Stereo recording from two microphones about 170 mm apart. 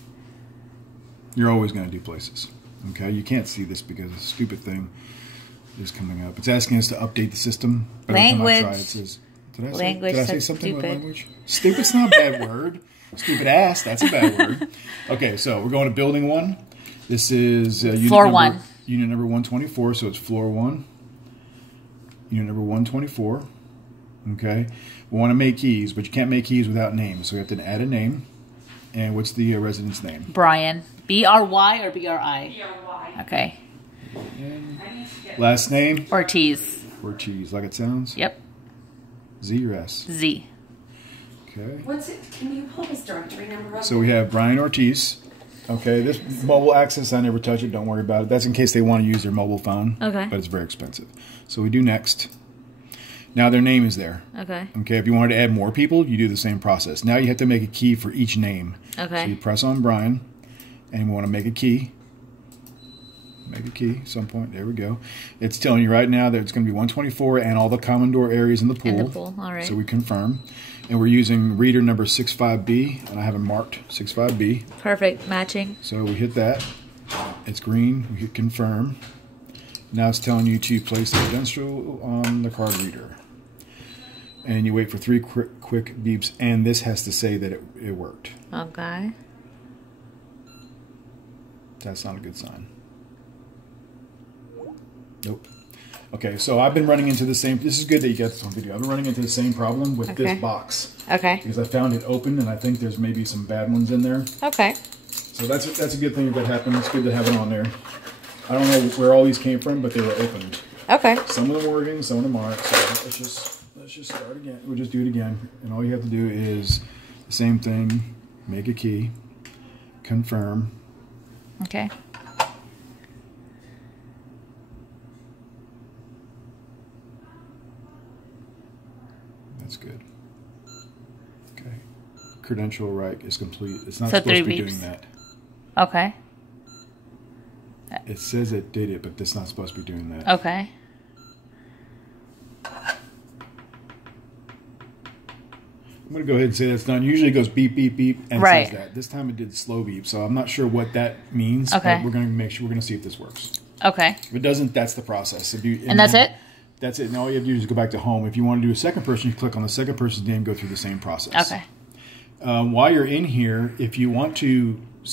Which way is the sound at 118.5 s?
70° right (ahead or behind).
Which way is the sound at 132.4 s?
65° right (ahead or behind).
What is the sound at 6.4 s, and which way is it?
Speech, 65° right (ahead or behind).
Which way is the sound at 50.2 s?
65° right (ahead or behind).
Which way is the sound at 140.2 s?
Centre (ahead or behind).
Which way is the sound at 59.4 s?
70° right (ahead or behind).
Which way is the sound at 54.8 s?
65° right (ahead or behind).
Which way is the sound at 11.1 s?
70° right (ahead or behind).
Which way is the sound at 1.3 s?
70° right (ahead or behind).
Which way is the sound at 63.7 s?
70° right (ahead or behind).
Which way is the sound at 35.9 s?
10° left (ahead or behind).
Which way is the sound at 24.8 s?
65° right (ahead or behind).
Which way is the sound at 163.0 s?
55° right (ahead or behind).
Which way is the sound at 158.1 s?
40° right (ahead or behind).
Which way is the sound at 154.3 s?
65° right (ahead or behind).